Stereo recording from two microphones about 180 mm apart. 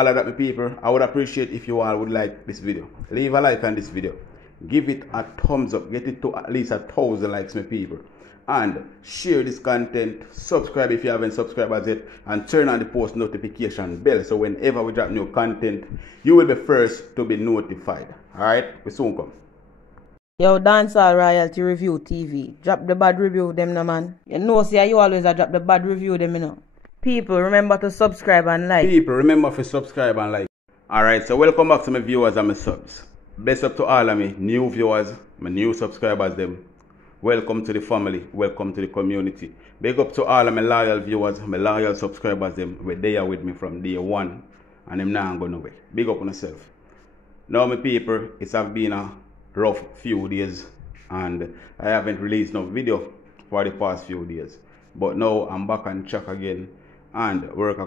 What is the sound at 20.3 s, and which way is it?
Speech, 25° left (ahead or behind).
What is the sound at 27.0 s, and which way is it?
Speech, 10° left (ahead or behind).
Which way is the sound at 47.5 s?
10° left (ahead or behind).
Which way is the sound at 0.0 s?
20° left (ahead or behind).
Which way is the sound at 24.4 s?
30° left (ahead or behind).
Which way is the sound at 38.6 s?
10° left (ahead or behind).